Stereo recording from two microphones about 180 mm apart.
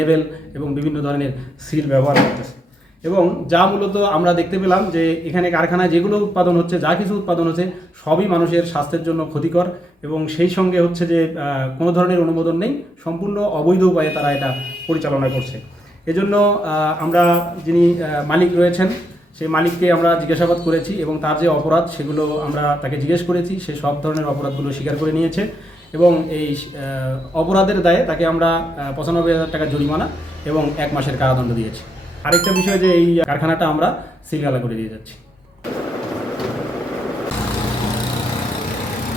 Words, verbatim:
Label এবং বিভিন্ন ধরনের সিল ব্যবহার করতেছে। এবং যা মূলত আমরা দেখতে পেলাম যে এখানে কারখানায় যেগুলো উৎপাদন হচ্ছে, যা কিছু উৎপাদন হচ্ছে সবই মানুষের স্বাস্থ্যের জন্য ক্ষতিকর এবং সেই সঙ্গে হচ্ছে যে কোনো ধরনের অনুমোদন নেই, সম্পূর্ণ অবৈধ উপায়ে তারা এটা পরিচালনা করছে। এজন্য আমরা যিনি মালিক রয়েছেন সেই মালিককে আমরা জিজ্ঞাসাবাদ করেছি এবং তার যে অপরাধ সেগুলো আমরা তাকে জিজ্ঞেস করেছি, সে সব ধরনের অপরাধগুলো স্বীকার করে নিয়েছে এবং এই অপরাধের দায়ে তাকে আমরা পঁচানব্বই হাজার টাকা জরিমানা এবং এক মাসের কারাদণ্ড দিয়েছি। আরেকটা বিষয় যে এই কারখানাটা আমরা সিলগালা করে দিয়ে যাচ্ছি।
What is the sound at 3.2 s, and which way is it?
A man's voice, 5° left (ahead or behind).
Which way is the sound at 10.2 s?
5° left (ahead or behind).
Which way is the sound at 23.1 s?
5° left (ahead or behind).